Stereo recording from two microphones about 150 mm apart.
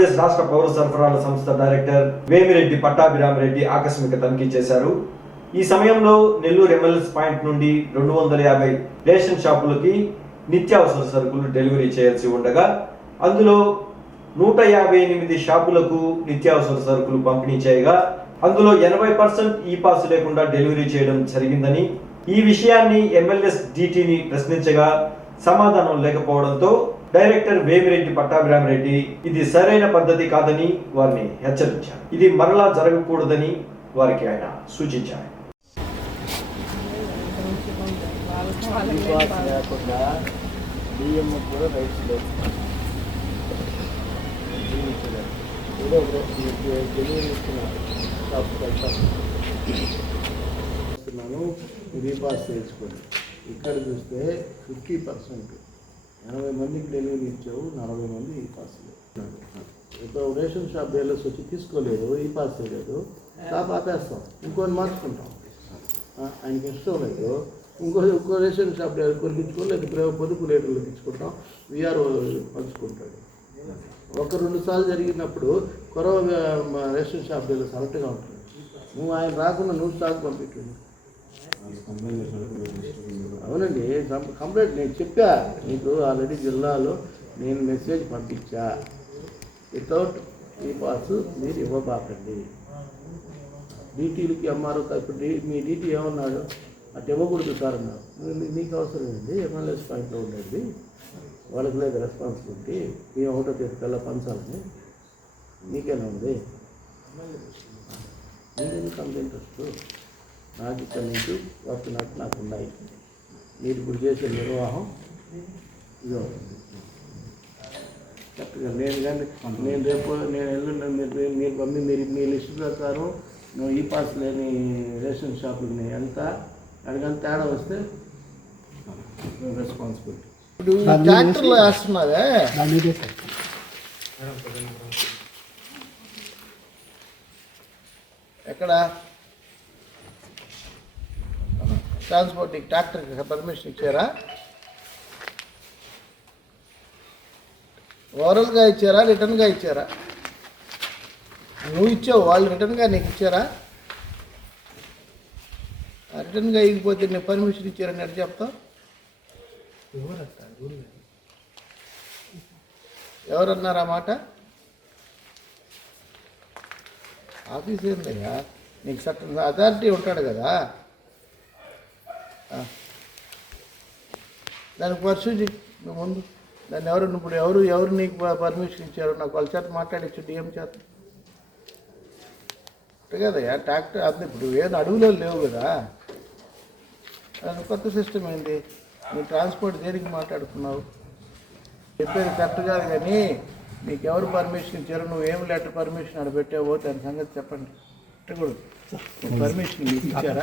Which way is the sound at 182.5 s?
Centre (ahead or behind).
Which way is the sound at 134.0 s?
30° left (ahead or behind).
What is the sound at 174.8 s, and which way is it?
A man's voice, centre (ahead or behind).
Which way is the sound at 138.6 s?
5° right (ahead or behind).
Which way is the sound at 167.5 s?
5° left (ahead or behind).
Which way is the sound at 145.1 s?
5° right (ahead or behind).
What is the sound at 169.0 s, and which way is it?
A man's voice, 15° right (ahead or behind).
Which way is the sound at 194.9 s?
5° right (ahead or behind).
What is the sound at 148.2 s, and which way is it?
A man's voice, 5° right (ahead or behind).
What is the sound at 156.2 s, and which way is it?
A man's voice, centre (ahead or behind).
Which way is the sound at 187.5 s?
10° right (ahead or behind).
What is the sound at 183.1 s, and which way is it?
A man's voice, 10° right (ahead or behind).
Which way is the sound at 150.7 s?
5° right (ahead or behind).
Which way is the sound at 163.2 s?
5° left (ahead or behind).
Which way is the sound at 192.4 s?
10° right (ahead or behind).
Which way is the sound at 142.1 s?
5° right (ahead or behind).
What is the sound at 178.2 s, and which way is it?
A man's voice, 5° right (ahead or behind).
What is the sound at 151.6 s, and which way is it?
A man's voice, 10° right (ahead or behind).